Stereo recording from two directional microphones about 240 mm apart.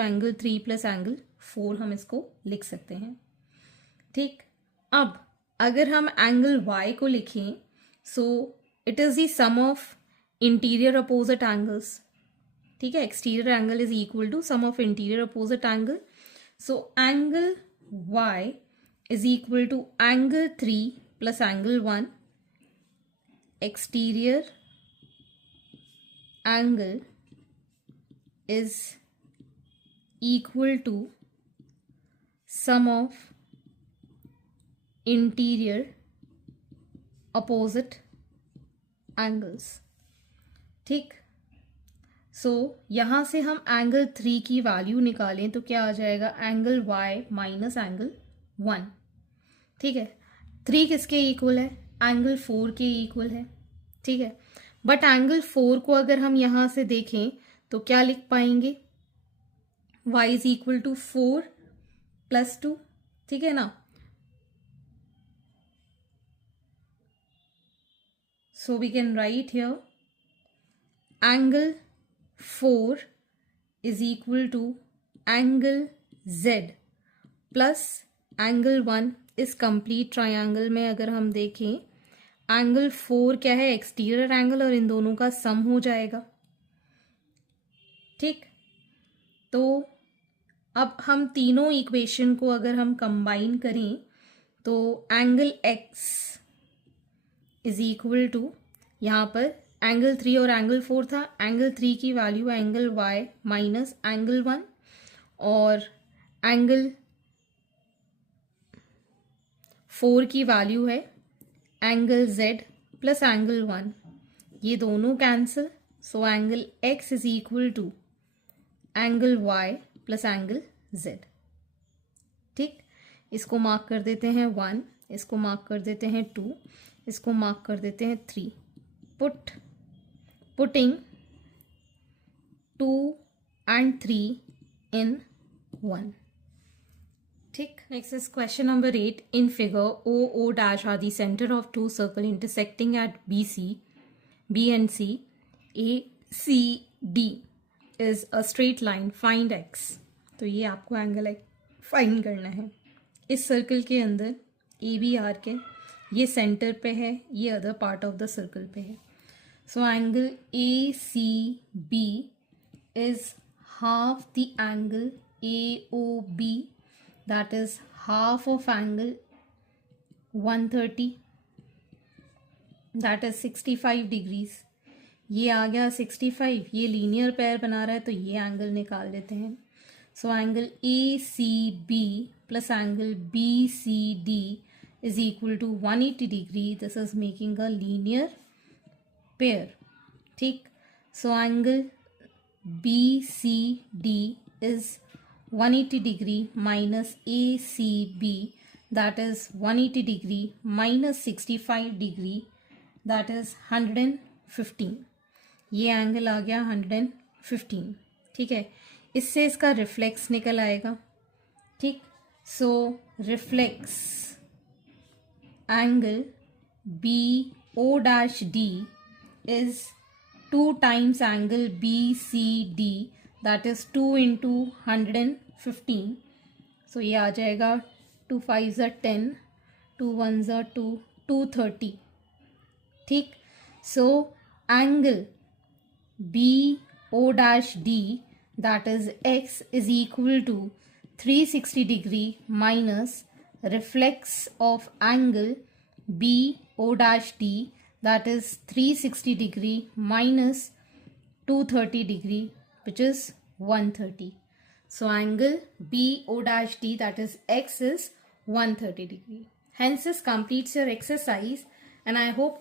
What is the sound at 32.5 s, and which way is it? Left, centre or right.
A woman's voice, right.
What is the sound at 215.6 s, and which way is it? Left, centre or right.
A woman's voice, right.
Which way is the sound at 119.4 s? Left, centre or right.
Right.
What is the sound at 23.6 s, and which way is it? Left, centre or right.
Speech, right.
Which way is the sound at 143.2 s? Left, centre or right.
Right.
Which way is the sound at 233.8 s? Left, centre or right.
Right.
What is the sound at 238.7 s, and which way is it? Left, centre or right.
A woman's voice, right.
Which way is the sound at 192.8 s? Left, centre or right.
Right.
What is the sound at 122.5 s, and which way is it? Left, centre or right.
A woman's voice, right.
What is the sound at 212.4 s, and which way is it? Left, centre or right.
A woman's voice, right.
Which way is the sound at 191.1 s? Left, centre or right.
Right.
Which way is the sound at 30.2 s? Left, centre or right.
Right.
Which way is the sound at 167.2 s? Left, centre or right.
Right.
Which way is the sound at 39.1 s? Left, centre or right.
Right.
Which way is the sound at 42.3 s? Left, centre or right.
Right.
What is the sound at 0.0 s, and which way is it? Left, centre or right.
Speech, right.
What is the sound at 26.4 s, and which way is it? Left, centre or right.
A woman's voice, right.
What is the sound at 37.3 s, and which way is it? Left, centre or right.
A woman's voice, right.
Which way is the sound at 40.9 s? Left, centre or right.
Right.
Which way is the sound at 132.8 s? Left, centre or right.
Right.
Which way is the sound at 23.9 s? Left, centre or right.
Right.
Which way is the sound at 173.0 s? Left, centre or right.
Right.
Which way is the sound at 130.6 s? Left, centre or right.
Right.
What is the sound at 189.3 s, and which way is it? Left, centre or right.
Speech, right.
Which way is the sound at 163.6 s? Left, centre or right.
Right.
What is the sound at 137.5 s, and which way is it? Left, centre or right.
A woman's voice, right.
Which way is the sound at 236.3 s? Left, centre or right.
Right.